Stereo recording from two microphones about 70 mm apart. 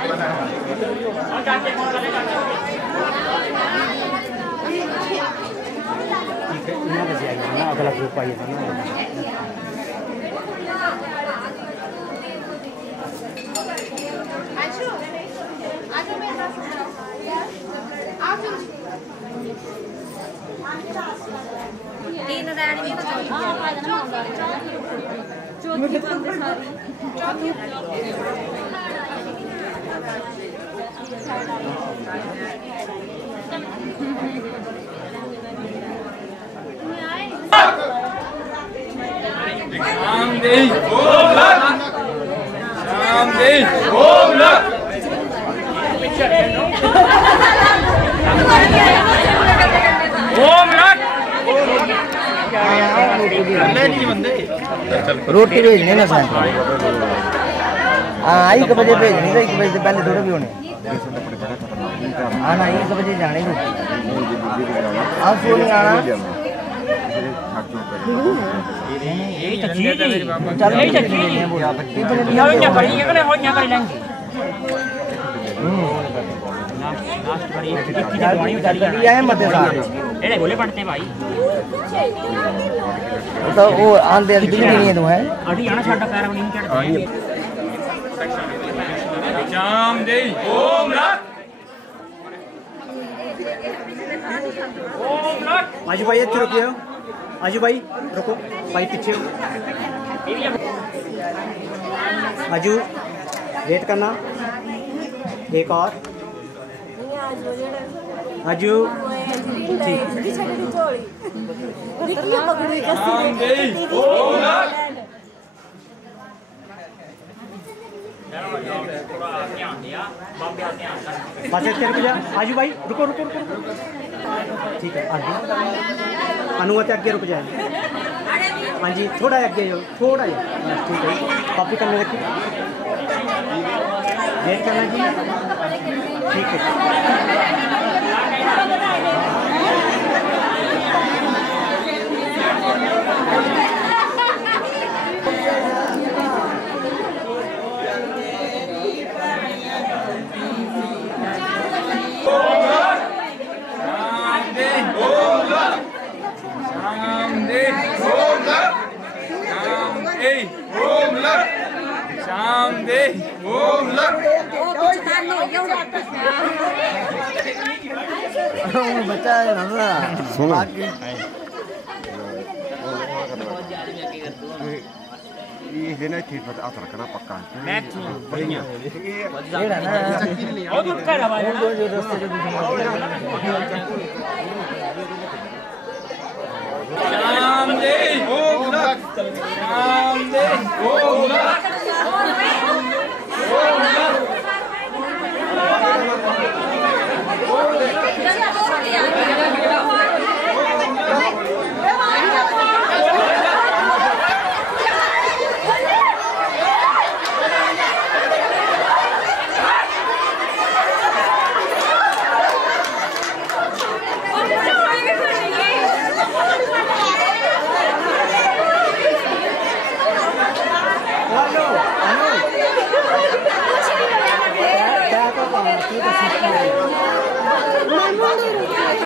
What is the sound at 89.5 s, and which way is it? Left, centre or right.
Speech, centre.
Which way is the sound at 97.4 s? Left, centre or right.
Left.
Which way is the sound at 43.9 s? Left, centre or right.
Centre.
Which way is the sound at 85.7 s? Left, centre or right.
Centre.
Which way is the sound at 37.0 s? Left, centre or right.
Centre.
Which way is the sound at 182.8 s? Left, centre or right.
Centre.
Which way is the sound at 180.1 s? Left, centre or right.
Centre.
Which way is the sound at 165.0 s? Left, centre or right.
Right.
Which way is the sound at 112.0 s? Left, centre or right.
Right.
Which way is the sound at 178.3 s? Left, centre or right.
Centre.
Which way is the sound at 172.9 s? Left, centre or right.
Right.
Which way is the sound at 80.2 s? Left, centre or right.
Centre.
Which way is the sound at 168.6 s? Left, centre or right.
Centre.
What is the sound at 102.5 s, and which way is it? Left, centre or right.
A man's voice, left.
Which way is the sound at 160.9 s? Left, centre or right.
Centre.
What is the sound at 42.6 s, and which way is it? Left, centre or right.
Chatter, centre.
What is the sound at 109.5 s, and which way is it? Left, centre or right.
Speech, right.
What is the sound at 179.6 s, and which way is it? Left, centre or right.
Speech, centre.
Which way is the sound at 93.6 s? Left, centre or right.
Right.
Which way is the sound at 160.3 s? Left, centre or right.
Centre.